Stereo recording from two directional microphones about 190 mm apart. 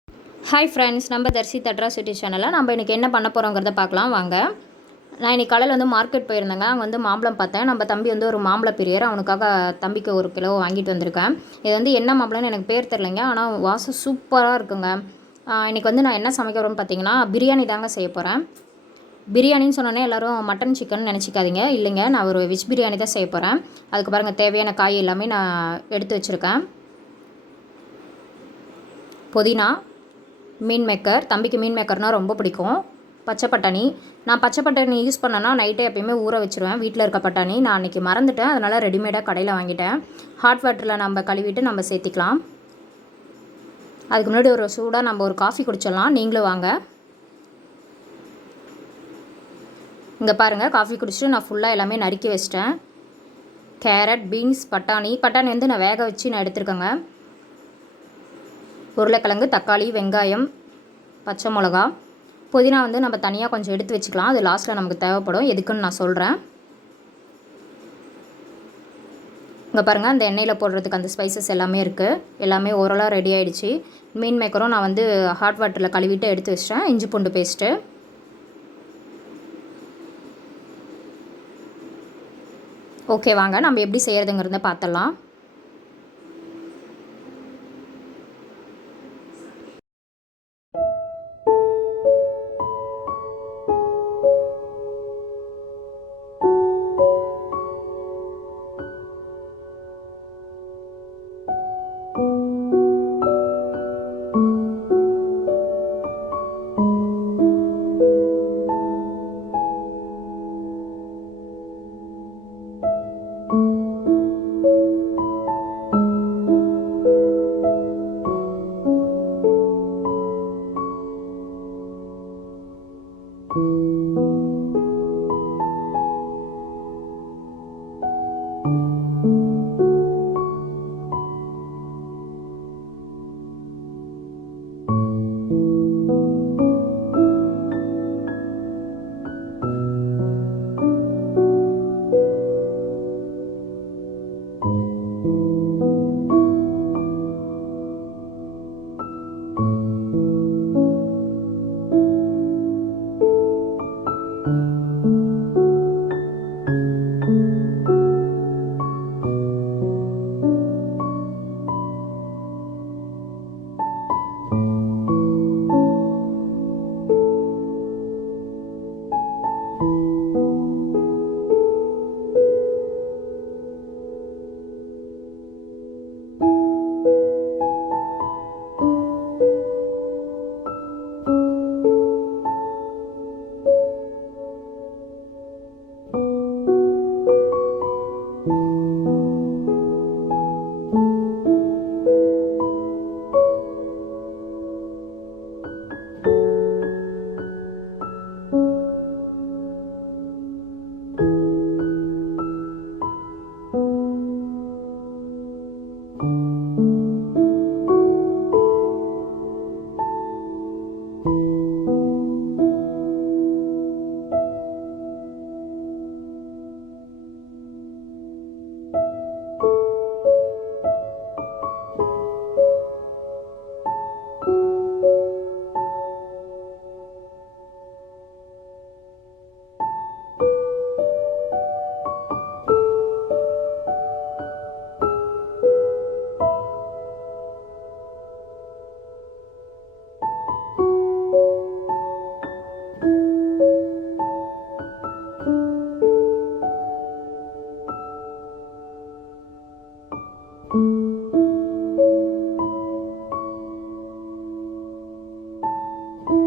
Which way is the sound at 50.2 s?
20° left (ahead or behind).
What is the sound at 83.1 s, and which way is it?
A woman's voice, 20° left (ahead or behind).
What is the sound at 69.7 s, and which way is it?
Speech, 20° left (ahead or behind).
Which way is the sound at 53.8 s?
20° left (ahead or behind).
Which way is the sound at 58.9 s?
15° left (ahead or behind).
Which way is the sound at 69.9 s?
15° left (ahead or behind).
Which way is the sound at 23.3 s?
20° left (ahead or behind).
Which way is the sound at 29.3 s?
20° left (ahead or behind).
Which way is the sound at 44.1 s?
15° left (ahead or behind).